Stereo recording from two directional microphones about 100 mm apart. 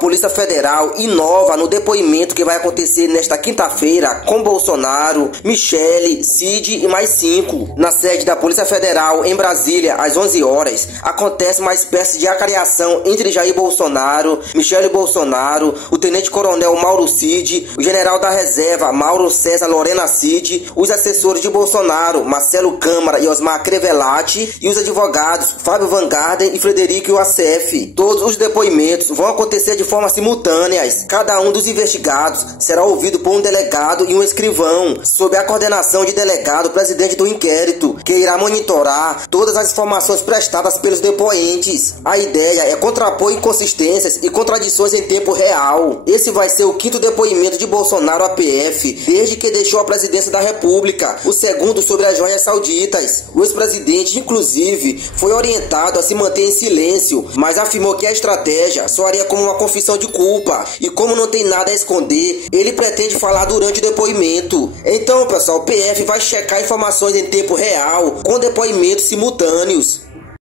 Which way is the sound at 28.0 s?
10° left (ahead or behind).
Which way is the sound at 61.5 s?
90° left.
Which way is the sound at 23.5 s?
25° left (ahead or behind).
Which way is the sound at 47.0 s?
55° left (ahead or behind).